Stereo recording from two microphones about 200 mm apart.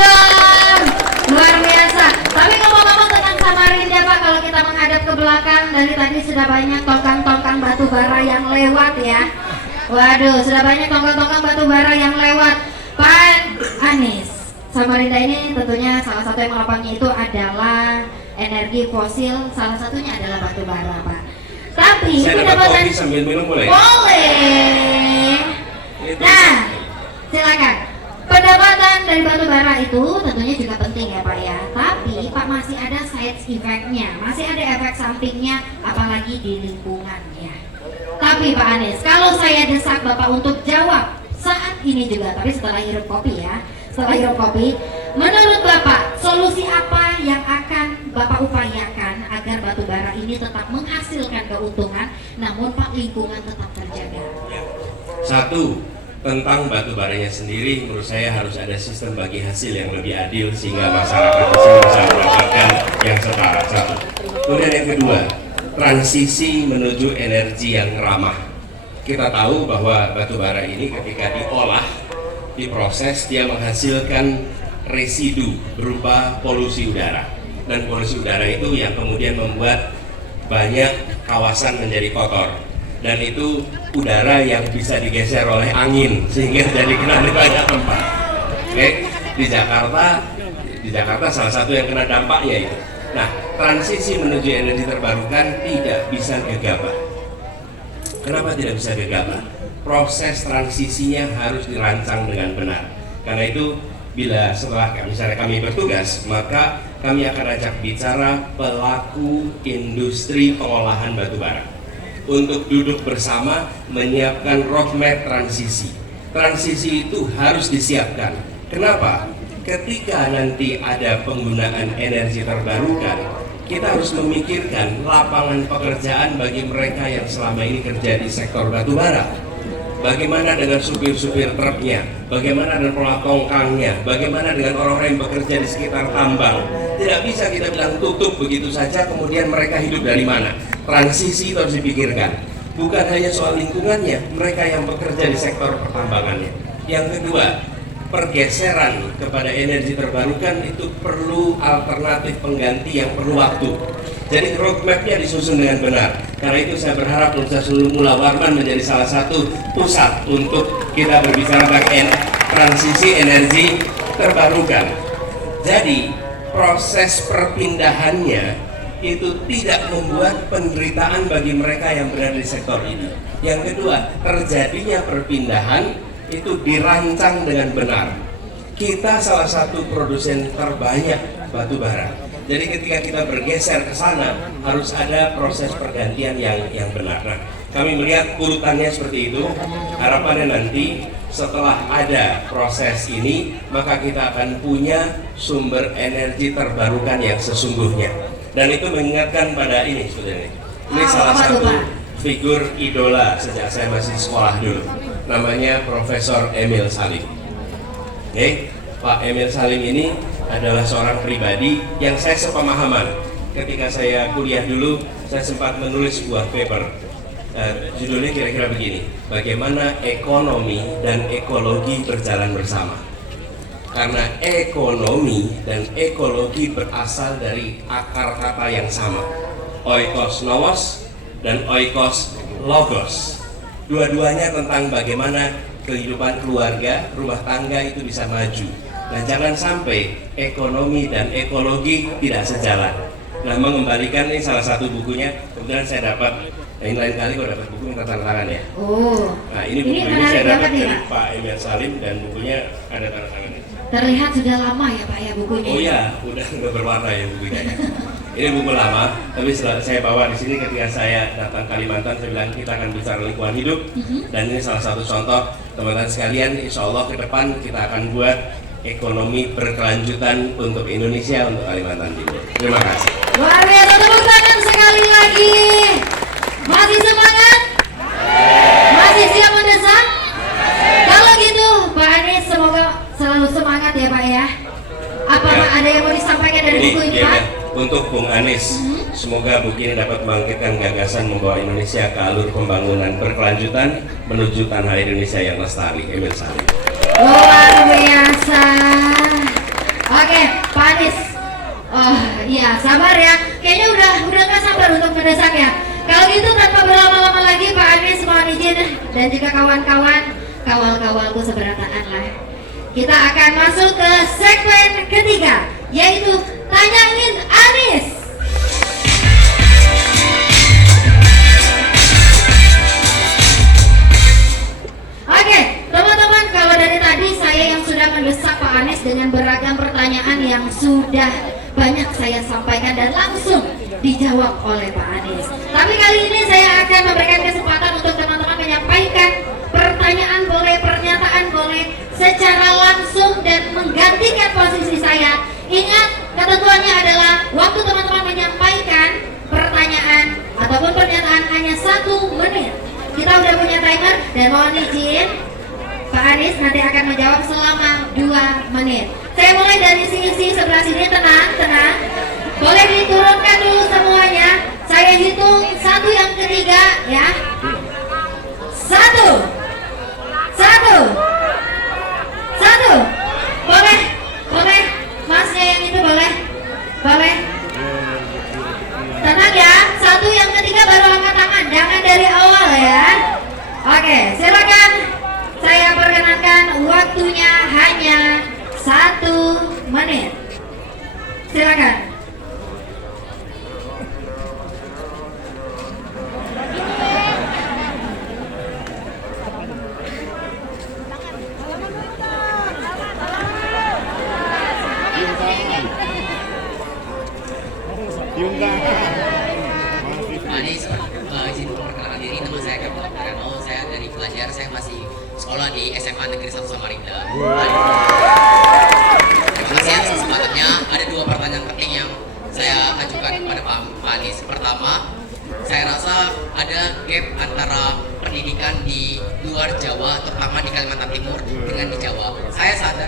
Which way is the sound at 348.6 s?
55° left (ahead or behind).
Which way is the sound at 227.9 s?
55° left (ahead or behind).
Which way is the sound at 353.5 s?
55° left (ahead or behind).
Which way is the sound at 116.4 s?
55° left (ahead or behind).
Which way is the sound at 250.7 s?
55° left (ahead or behind).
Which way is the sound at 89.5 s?
55° left (ahead or behind).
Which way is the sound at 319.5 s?
55° left (ahead or behind).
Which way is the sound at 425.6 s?
55° left (ahead or behind).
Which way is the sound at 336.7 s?
55° left (ahead or behind).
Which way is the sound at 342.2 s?
55° left (ahead or behind).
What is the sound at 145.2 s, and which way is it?
A man's voice, 60° left (ahead or behind).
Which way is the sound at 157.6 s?
55° left (ahead or behind).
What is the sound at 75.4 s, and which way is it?
A man's voice, 55° left (ahead or behind).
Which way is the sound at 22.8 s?
55° left (ahead or behind).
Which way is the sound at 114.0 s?
55° left (ahead or behind).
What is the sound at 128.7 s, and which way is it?
A man's voice, 55° left (ahead or behind).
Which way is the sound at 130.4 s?
55° left (ahead or behind).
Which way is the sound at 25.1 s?
55° left (ahead or behind).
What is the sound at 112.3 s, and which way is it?
A man's voice, 55° left (ahead or behind).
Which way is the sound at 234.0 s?
55° left (ahead or behind).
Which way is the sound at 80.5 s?
50° left (ahead or behind).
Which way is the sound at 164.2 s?
35° right (ahead or behind).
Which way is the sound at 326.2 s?
55° left (ahead or behind).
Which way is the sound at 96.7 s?
55° left (ahead or behind).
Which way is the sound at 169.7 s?
55° left (ahead or behind).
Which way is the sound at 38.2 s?
55° left (ahead or behind).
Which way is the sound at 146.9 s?
55° left (ahead or behind).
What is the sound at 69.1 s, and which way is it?
A man's voice, 55° left (ahead or behind).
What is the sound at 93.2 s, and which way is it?
A man's voice, 55° left (ahead or behind).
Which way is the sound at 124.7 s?
55° left (ahead or behind).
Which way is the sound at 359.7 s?
55° left (ahead or behind).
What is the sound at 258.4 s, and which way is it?
A man's voice, 55° left (ahead or behind).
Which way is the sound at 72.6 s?
55° left (ahead or behind).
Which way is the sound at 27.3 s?
55° left (ahead or behind).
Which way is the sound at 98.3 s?
55° left (ahead or behind).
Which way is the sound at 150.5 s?
55° left (ahead or behind).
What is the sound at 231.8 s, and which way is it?
A man's voice, 55° left (ahead or behind).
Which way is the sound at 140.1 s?
55° left (ahead or behind).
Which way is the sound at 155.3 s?
55° left (ahead or behind).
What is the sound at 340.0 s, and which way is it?
Music, 55° left (ahead or behind).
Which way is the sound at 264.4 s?
55° left (ahead or behind).